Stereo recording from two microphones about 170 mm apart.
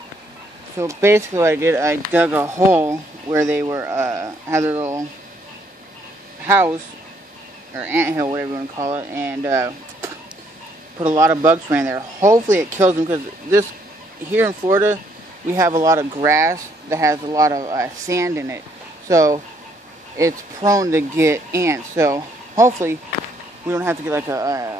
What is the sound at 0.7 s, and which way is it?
Speech, 15° right (ahead or behind).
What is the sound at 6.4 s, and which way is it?
Speech, 15° right (ahead or behind).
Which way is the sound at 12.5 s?
15° right (ahead or behind).